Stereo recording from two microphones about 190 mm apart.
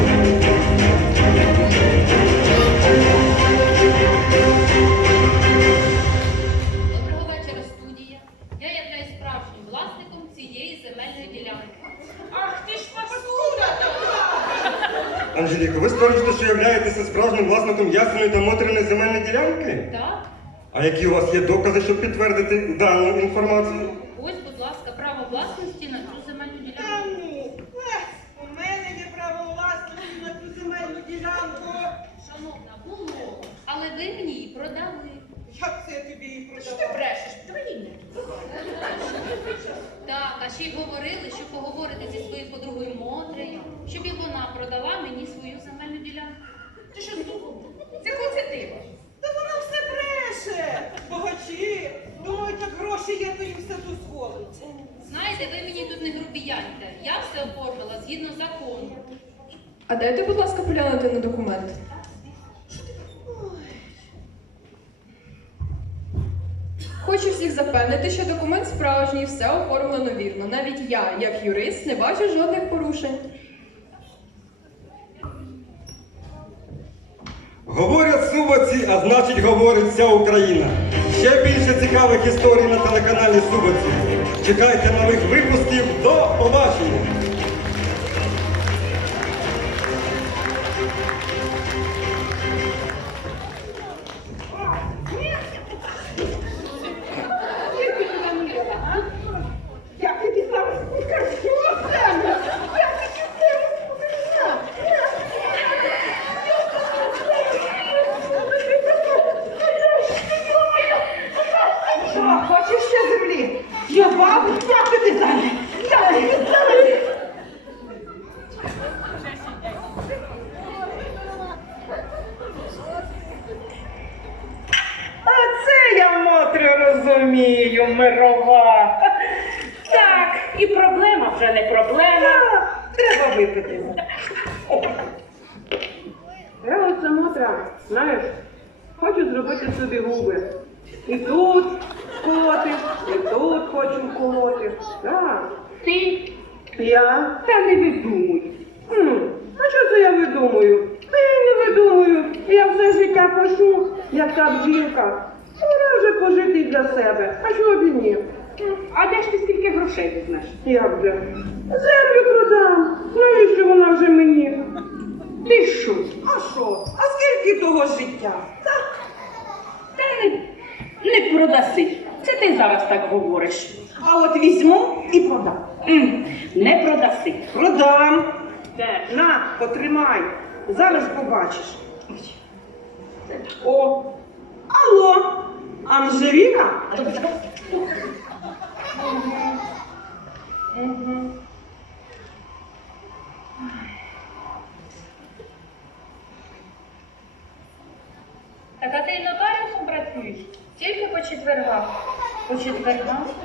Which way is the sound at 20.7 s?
40° left (ahead or behind).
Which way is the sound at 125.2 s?
40° left (ahead or behind).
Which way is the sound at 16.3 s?
40° left (ahead or behind).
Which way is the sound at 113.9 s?
40° left (ahead or behind).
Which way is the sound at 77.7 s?
40° left (ahead or behind).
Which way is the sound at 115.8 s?
40° left (ahead or behind).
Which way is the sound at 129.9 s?
40° left (ahead or behind).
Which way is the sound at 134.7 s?
40° left (ahead or behind).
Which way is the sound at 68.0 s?
40° left (ahead or behind).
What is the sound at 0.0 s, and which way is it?
Music, 40° left (ahead or behind).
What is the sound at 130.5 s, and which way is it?
A man's voice, 40° left (ahead or behind).